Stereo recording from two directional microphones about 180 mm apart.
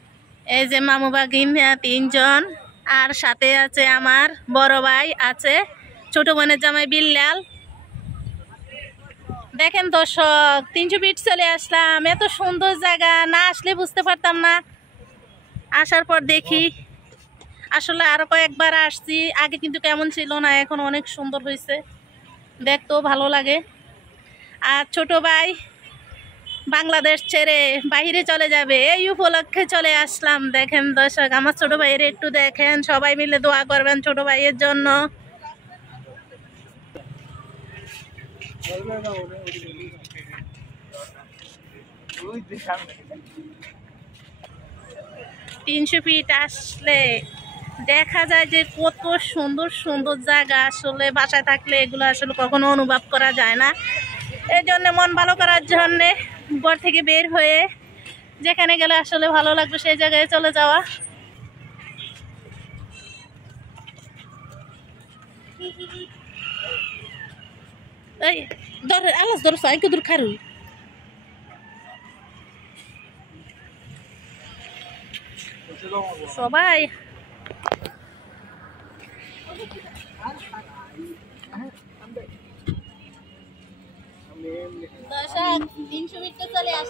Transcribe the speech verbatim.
এই যে মামু ভাগিনা তিনজন, আর সাথে আছে আমার বড় ভাই, আছে ছোট বোনের জামাই বিল্লাল। দেখেন দর্শক, তিনশো ফিট চলে আসলাম। এত সুন্দর জায়গা, না আসলে বুঝতে পারতাম না। আসার পর দেখি আসলে আরো কয়েকবার আসছি, আগে কিন্তু কেমন ছিল না, এখন অনেক সুন্দর হয়েছে, দেখতেও ভালো লাগে। আর ছোট ভাই বাংলাদেশ ছেড়ে বাইরে চলে যাবে, এই উপলক্ষে চলে আসলাম। দেখেন দর্শক, আমার ছোট ভাইয়ের একটু দেখেন, সবাই মিলে দোয়া করবেন ছোট ভাইয়ের জন্য। তিনশো ফিট আসলে দেখা যায় যে কত সুন্দর সুন্দর জায়গা, আসলে বাসায় থাকলে এগুলো আসলে কখনো অনুভব করা যায় না। এই জন্য মন ভালো করার জন্যে ঘর থেকে বের হয়ে যেখানে গেলে আসলে ভালো লাগবে সেই জায়গায় চলে যাওয়া। এই ধর আলাস ধর সাইকে দূর খারুই সবাই। দর্শক তিনশো মিনিটে চলে আসলাম।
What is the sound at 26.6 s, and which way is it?
A woman's voice, 5° right (ahead or behind).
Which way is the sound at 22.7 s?
5° right (ahead or behind).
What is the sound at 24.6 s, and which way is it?
A woman's voice, centre (ahead or behind).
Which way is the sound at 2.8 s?
15° left (ahead or behind).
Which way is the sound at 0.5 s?
5° left (ahead or behind).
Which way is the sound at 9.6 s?
5° right (ahead or behind).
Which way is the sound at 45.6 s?
5° left (ahead or behind).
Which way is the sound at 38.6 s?
35° right (ahead or behind).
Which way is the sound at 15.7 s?
15° left (ahead or behind).